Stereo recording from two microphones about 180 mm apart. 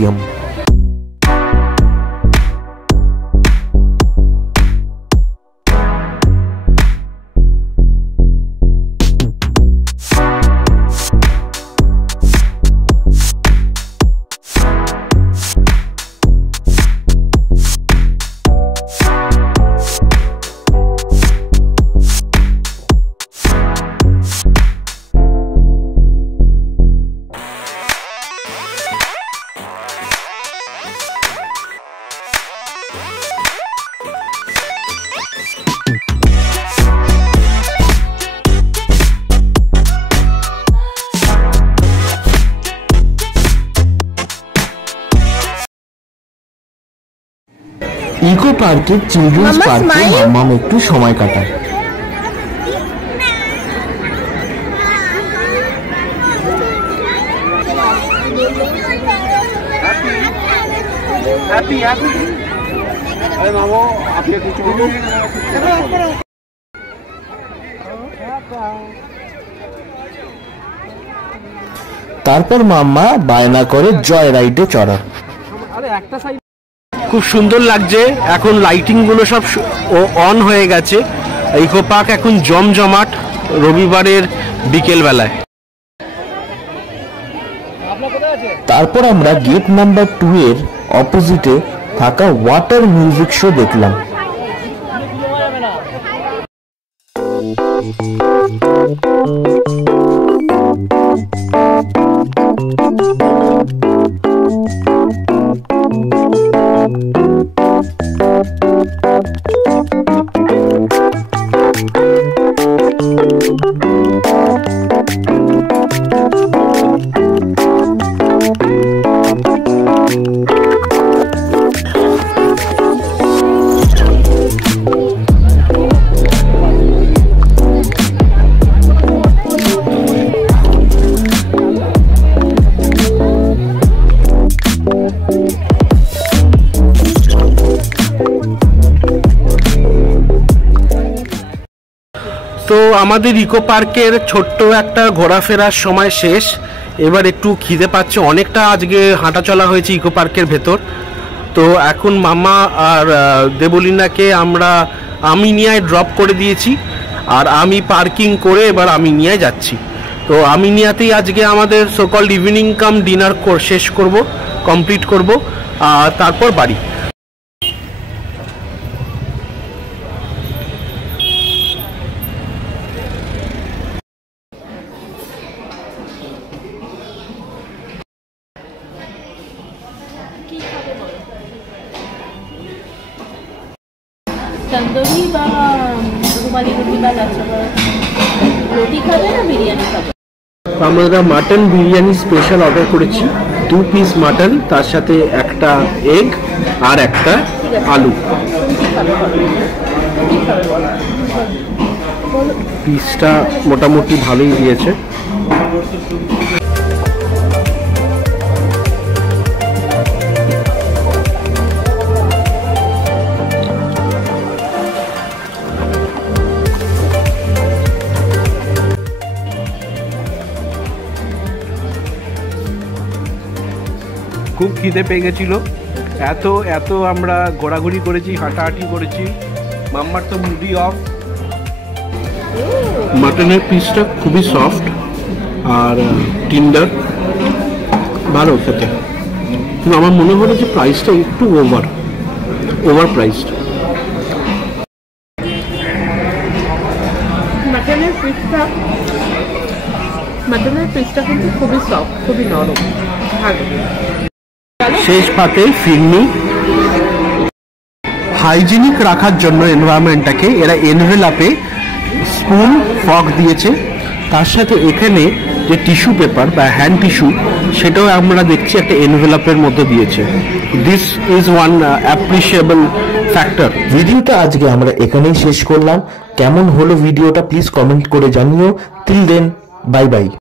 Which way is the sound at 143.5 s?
10° right (ahead or behind).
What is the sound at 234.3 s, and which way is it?
A man's voice, centre (ahead or behind).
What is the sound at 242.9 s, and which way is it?
A man's voice, 5° left (ahead or behind).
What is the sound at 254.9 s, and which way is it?
Speech, 10° right (ahead or behind).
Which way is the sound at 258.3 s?
20° right (ahead or behind).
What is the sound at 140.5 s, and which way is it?
Music, centre (ahead or behind).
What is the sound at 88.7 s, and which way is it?
A man's voice, 25° right (ahead or behind).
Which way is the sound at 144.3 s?
5° right (ahead or behind).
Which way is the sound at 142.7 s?
10° right (ahead or behind).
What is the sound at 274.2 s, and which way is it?
Speech, 25° right (ahead or behind).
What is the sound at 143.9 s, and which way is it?
A man's voice, 5° left (ahead or behind).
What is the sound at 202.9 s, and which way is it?
A man's voice, 5° right (ahead or behind).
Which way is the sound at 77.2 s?
10° left (ahead or behind).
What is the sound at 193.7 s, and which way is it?
A man's voice, centre (ahead or behind).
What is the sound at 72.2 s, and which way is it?
A man's voice, 25° right (ahead or behind).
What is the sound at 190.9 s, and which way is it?
A man's voice, centre (ahead or behind).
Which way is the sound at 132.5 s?
Centre (ahead or behind).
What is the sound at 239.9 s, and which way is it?
A man's voice, centre (ahead or behind).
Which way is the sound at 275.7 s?
30° right (ahead or behind).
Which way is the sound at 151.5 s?
5° right (ahead or behind).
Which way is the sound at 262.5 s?
15° right (ahead or behind).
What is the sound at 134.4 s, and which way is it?
Music, centre (ahead or behind).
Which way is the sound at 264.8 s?
10° right (ahead or behind).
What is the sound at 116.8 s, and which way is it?
Music, centre (ahead or behind).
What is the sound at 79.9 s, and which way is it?
A man's voice, 5° right (ahead or behind).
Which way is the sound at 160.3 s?
5° right (ahead or behind).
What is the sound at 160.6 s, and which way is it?
A man's voice, 5° left (ahead or behind).